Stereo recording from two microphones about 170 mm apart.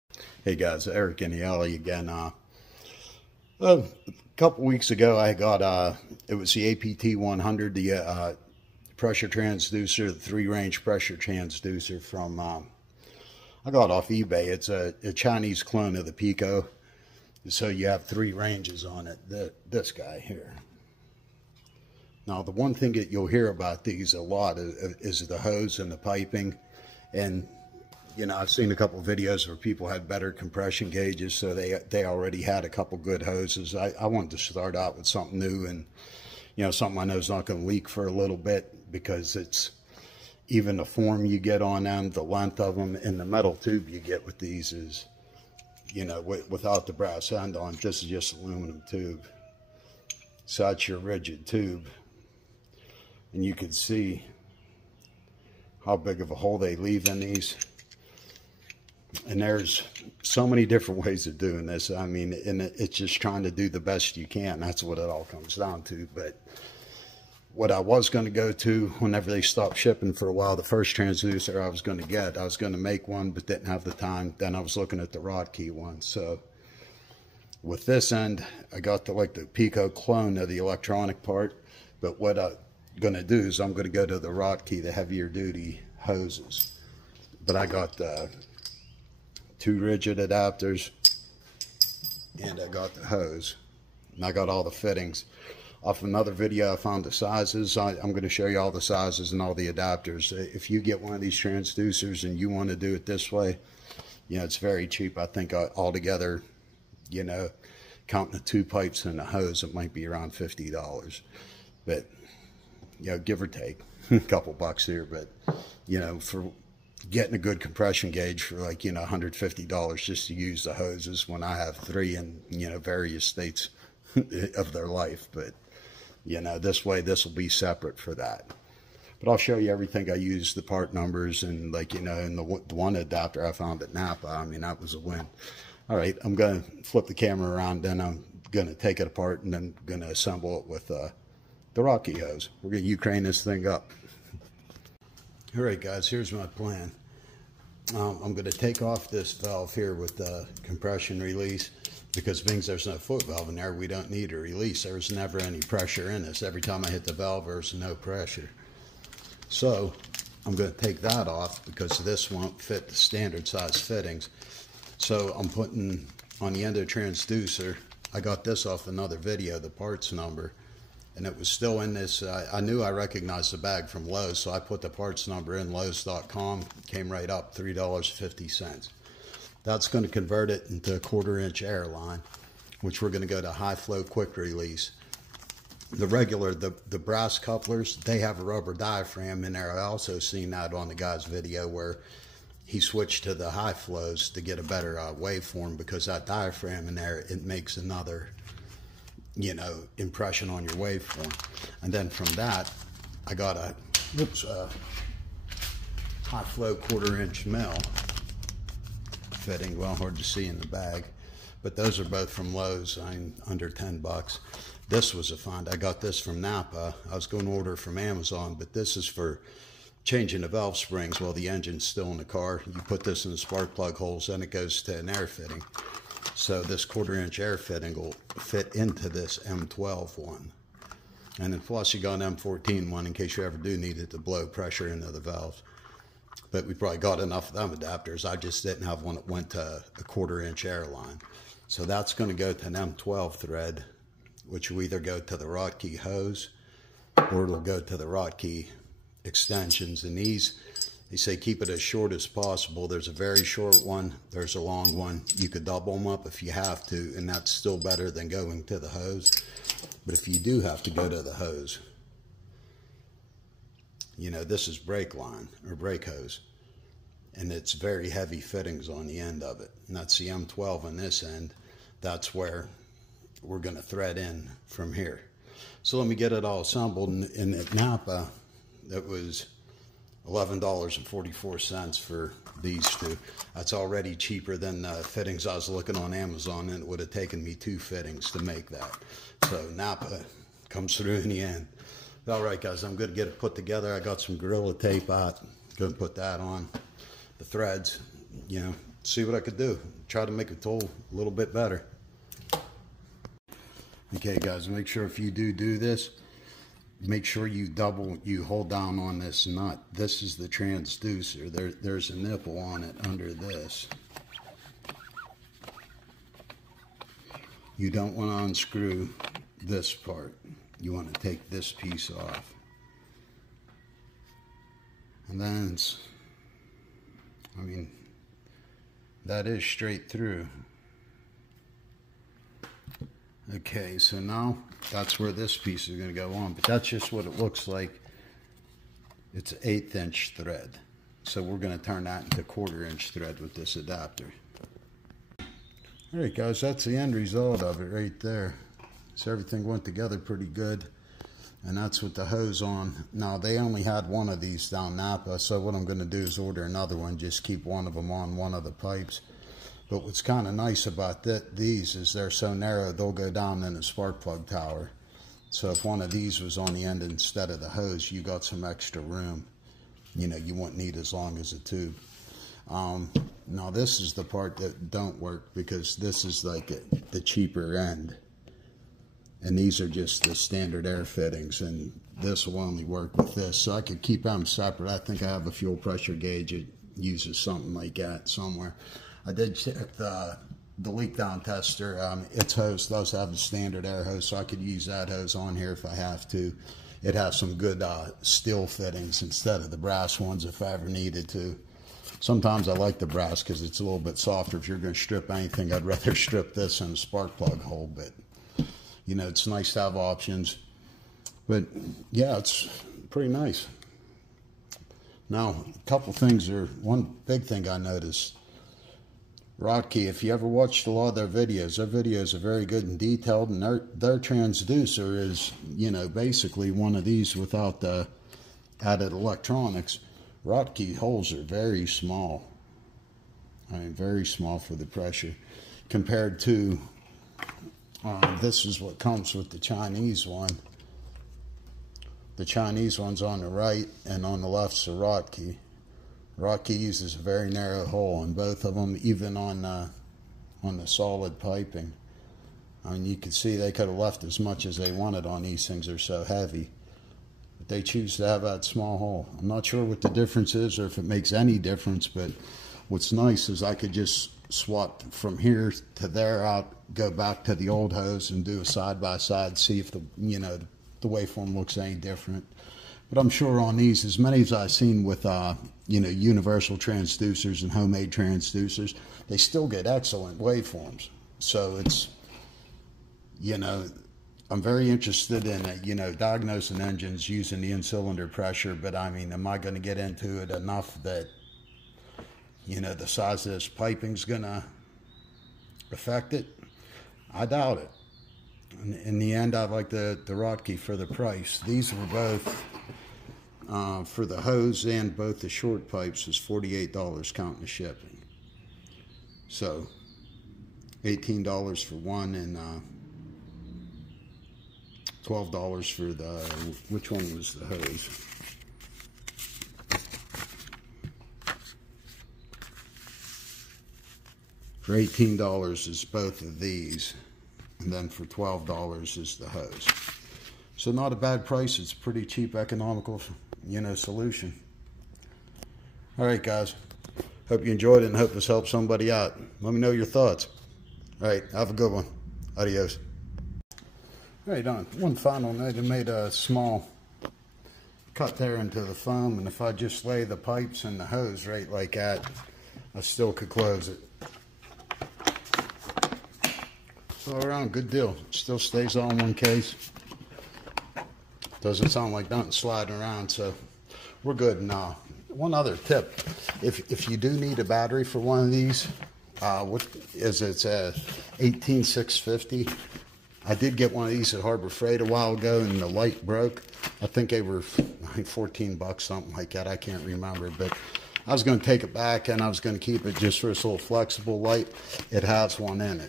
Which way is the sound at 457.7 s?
15° right (ahead or behind).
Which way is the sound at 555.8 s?
20° left (ahead or behind).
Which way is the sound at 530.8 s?
Centre (ahead or behind).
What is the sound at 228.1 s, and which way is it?
Speech, 25° left (ahead or behind).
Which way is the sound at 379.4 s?
20° right (ahead or behind).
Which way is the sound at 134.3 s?
10° left (ahead or behind).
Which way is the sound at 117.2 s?
5° left (ahead or behind).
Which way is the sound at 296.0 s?
5° right (ahead or behind).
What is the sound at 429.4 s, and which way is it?
Speech, 20° right (ahead or behind).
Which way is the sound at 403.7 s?
35° right (ahead or behind).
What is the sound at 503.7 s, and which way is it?
Speech, centre (ahead or behind).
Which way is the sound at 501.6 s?
20° left (ahead or behind).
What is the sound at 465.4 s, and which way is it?
Speech, 5° right (ahead or behind).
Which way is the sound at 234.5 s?
Centre (ahead or behind).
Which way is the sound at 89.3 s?
5° right (ahead or behind).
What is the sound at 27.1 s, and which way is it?
Speech, 15° right (ahead or behind).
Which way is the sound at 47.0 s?
5° right (ahead or behind).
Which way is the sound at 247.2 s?
25° left (ahead or behind).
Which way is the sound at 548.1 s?
10° left (ahead or behind).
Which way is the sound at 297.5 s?
15° left (ahead or behind).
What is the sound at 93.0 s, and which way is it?
Speech, 5° right (ahead or behind).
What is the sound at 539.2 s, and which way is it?
Speech, 5° left (ahead or behind).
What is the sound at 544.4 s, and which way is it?
Speech, 5° left (ahead or behind).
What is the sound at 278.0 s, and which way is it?
Speech, 20° left (ahead or behind).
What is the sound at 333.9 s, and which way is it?
Speech, 5° left (ahead or behind).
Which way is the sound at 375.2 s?
15° right (ahead or behind).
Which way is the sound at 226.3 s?
10° left (ahead or behind).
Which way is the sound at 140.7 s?
5° right (ahead or behind).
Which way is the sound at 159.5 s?
20° right (ahead or behind).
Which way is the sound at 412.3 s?
10° right (ahead or behind).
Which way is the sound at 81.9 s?
10° right (ahead or behind).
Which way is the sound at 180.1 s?
5° right (ahead or behind).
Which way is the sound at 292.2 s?
5° right (ahead or behind).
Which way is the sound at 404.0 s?
10° right (ahead or behind).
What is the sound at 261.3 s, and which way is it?
Speech, 15° left (ahead or behind).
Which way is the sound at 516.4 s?
30° left (ahead or behind).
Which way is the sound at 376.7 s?
40° right (ahead or behind).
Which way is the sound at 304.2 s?
15° left (ahead or behind).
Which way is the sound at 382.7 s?
30° right (ahead or behind).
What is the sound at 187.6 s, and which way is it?
Speech, 10° right (ahead or behind).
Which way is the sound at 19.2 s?
5° right (ahead or behind).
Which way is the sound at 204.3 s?
25° left (ahead or behind).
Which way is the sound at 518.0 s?
50° left (ahead or behind).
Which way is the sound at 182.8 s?
5° left (ahead or behind).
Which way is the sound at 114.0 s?
10° right (ahead or behind).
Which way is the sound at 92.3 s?
30° right (ahead or behind).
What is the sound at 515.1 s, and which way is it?
Speech, 5° right (ahead or behind).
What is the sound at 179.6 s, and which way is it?
Speech, 20° right (ahead or behind).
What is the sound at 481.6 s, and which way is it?
Speech, 40° right (ahead or behind).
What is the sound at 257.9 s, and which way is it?
Speech, centre (ahead or behind).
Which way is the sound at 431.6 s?
30° right (ahead or behind).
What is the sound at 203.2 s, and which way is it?
Speech, 5° left (ahead or behind).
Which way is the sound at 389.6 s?
10° right (ahead or behind).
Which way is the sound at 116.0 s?
5° right (ahead or behind).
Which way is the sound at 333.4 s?
15° left (ahead or behind).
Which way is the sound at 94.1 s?
Centre (ahead or behind).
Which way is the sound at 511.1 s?
Centre (ahead or behind).